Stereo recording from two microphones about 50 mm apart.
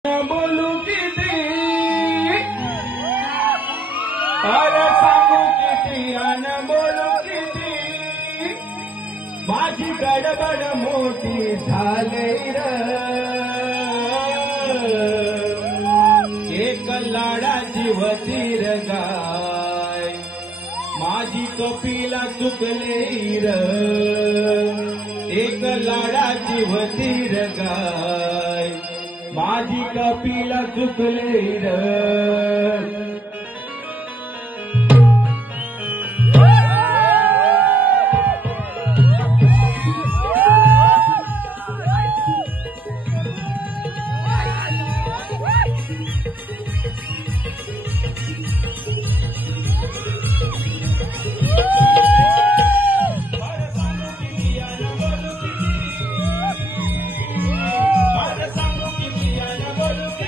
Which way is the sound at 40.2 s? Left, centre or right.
Right.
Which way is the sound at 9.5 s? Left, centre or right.
Right.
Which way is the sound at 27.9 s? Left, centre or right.
Right.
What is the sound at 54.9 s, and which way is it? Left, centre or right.
Music, right.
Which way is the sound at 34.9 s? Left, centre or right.
Right.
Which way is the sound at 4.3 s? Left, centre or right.
Right.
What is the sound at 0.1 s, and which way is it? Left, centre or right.
Music, right.